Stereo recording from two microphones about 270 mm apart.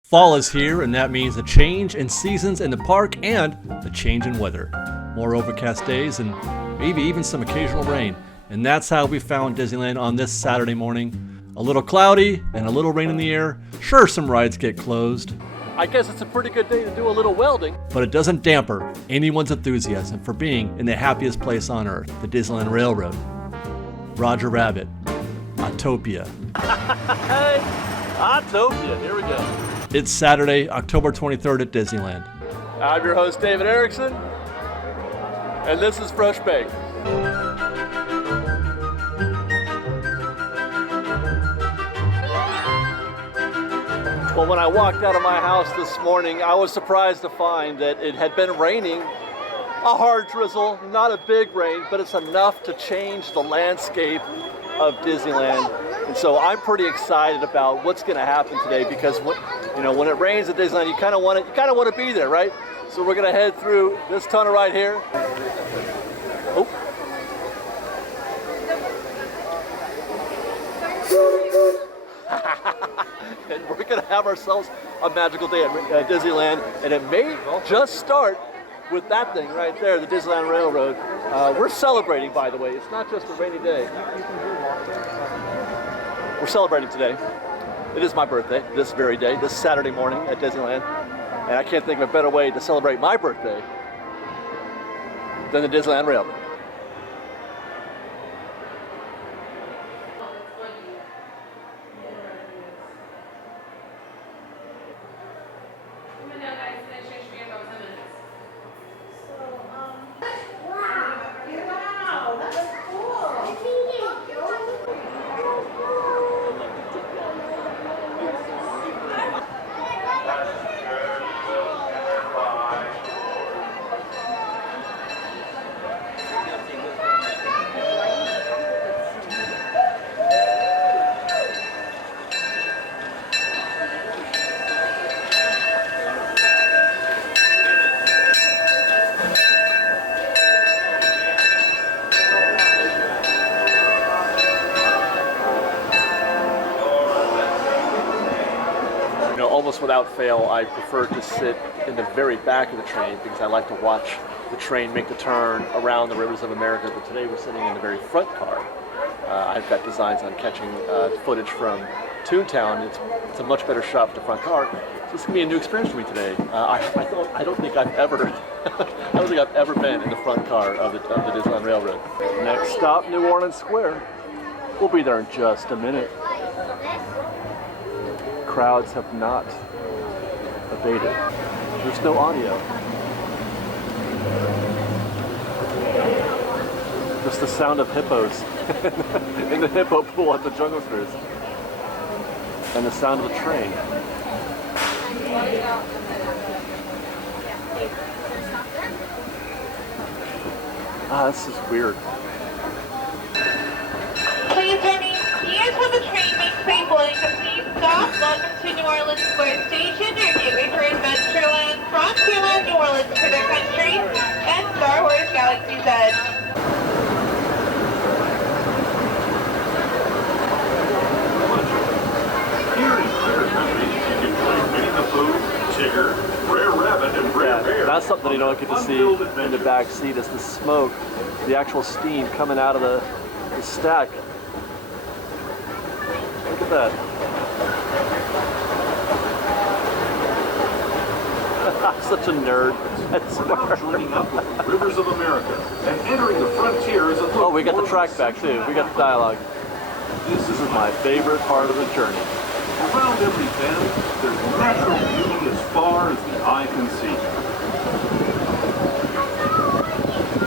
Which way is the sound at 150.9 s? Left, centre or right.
Centre.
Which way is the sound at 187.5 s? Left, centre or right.
Centre.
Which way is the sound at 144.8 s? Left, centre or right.
Centre.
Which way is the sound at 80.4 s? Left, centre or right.
Centre.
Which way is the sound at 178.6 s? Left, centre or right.
Centre.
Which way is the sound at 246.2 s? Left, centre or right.
Centre.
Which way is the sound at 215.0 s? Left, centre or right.
Centre.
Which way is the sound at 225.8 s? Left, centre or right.
Centre.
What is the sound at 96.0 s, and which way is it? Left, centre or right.
A man's voice, centre.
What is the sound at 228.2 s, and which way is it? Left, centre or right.
A man's voice, centre.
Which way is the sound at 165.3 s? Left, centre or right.
Centre.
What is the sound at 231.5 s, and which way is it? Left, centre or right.
Speech, centre.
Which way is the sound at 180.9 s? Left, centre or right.
Centre.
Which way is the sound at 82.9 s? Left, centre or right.
Centre.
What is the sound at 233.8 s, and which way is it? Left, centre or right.
Speech, centre.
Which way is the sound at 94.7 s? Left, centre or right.
Centre.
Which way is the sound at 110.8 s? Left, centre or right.
Centre.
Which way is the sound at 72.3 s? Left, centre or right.
Centre.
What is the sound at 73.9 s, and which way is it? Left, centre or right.
A man's voice, centre.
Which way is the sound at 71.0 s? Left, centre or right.
Centre.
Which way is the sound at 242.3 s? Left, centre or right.
Centre.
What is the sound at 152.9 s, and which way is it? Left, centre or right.
Speech, centre.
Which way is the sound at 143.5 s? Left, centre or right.
Centre.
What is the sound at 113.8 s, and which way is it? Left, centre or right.
Chatter, centre.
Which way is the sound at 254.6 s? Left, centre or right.
Centre.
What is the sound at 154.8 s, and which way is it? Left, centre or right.
Speech, centre.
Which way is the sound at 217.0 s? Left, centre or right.
Centre.